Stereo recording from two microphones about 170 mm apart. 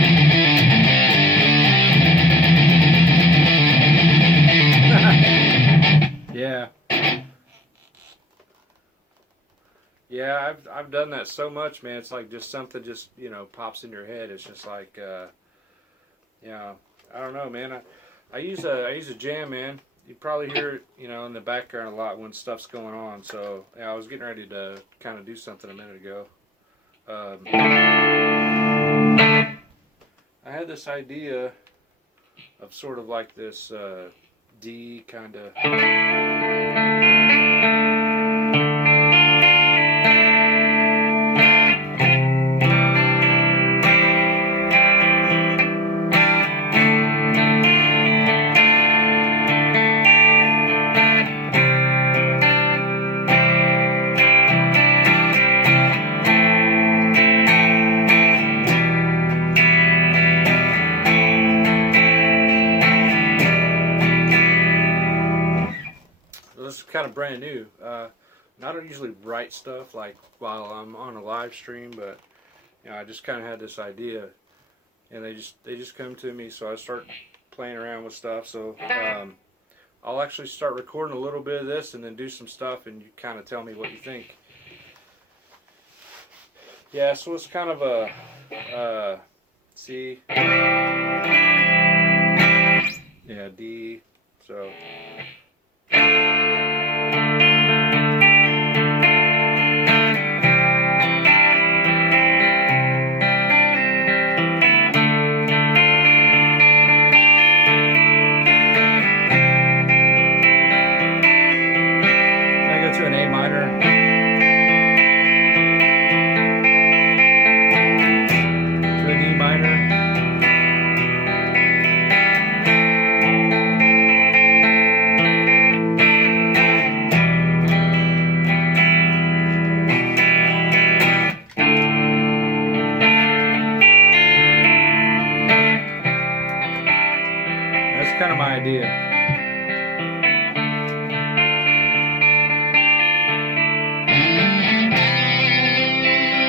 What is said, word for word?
Yeah. Yeah, I've I've done that so much, man. It's like just something just, you know, pops in your head. It's just like, uh, yeah, I don't know, man. I I use a I use a jam, man. You probably hear it, you know, in the background a lot when stuff's going on. So yeah, I was getting ready to kind of do something a minute ago. Um, I had this idea of sort of like this uh, D kind of. Kind of brand new. Uh, I don't usually write stuff like while I'm on a live stream, but you know, I just kind of had this idea, and they just they just come to me, so I start playing around with stuff. So um, I'll actually start recording a little bit of this, and then do some stuff, and you kind of tell me what you think. Yeah, so it's kind of a uh, C, yeah, D. So. Kind of my idea.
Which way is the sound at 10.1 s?
10° right (ahead or behind).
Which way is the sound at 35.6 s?
15° left (ahead or behind).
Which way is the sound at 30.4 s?
5° right (ahead or behind).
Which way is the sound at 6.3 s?
10° right (ahead or behind).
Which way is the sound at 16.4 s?
10° right (ahead or behind).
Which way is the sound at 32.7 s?
10° right (ahead or behind).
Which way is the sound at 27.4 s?
10° left (ahead or behind).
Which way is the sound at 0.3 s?
10° left (ahead or behind).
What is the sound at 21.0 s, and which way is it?
Speech, 15° right (ahead or behind).